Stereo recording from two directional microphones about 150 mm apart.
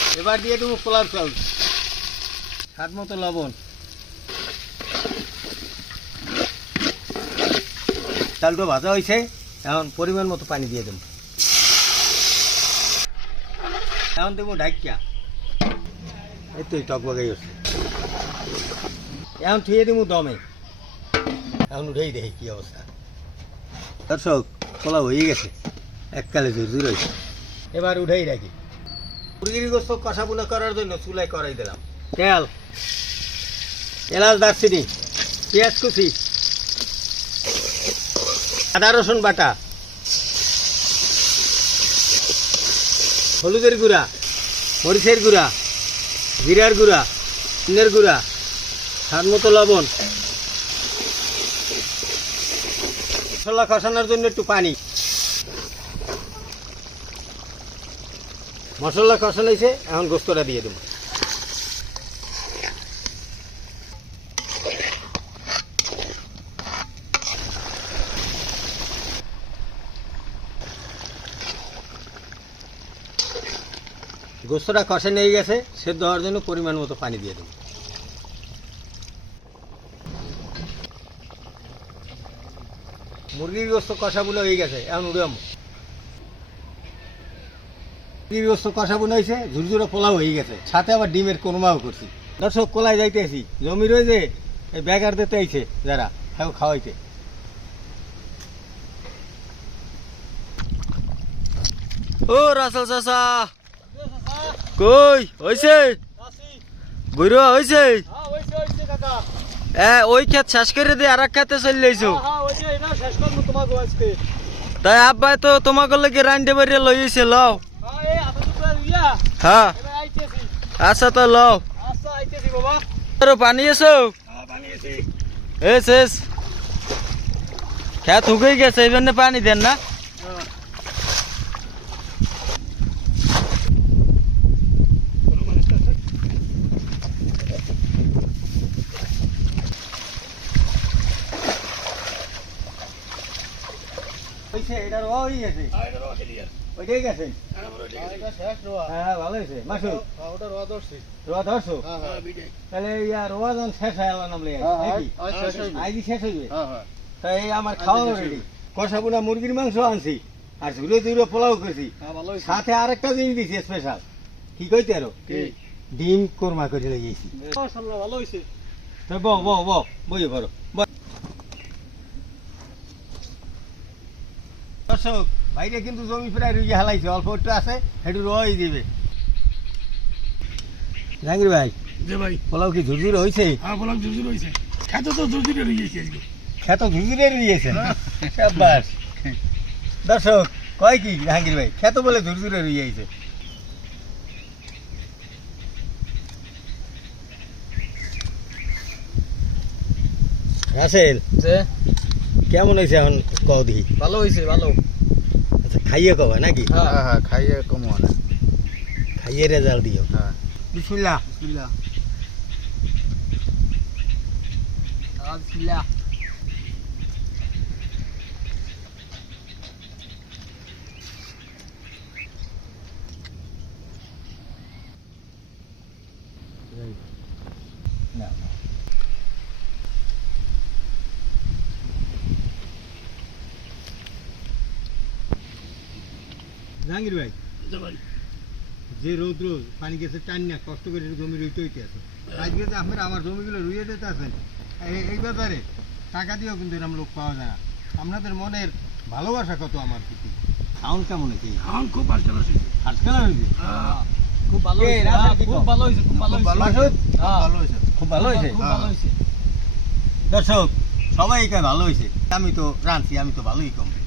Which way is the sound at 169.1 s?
25° right (ahead or behind).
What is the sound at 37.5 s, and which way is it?
Pig, 30° right (ahead or behind).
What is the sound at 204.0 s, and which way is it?
Speech, 25° left (ahead or behind).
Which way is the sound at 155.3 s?
20° right (ahead or behind).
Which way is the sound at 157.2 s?
35° right (ahead or behind).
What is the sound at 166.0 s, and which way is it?
Speech, 10° left (ahead or behind).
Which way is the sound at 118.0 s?
40° right (ahead or behind).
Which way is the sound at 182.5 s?
30° right (ahead or behind).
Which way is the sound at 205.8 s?
60° left (ahead or behind).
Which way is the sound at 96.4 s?
35° right (ahead or behind).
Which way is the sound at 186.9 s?
50° right (ahead or behind).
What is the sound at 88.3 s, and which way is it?
Speech, 30° right (ahead or behind).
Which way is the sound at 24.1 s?
10° left (ahead or behind).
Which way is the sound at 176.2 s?
20° right (ahead or behind).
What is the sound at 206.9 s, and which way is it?
Speech, centre (ahead or behind).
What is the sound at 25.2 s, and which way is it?
Speech, centre (ahead or behind).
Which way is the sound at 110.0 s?
Centre (ahead or behind).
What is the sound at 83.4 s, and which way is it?
Speech, 30° right (ahead or behind).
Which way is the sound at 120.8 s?
Centre (ahead or behind).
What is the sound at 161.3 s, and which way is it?
Speech, 15° right (ahead or behind).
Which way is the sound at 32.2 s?
10° left (ahead or behind).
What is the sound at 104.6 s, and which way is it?
Speech, 10° right (ahead or behind).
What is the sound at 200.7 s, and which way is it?
Speech, 60° left (ahead or behind).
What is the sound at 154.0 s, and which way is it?
Speech, 35° right (ahead or behind).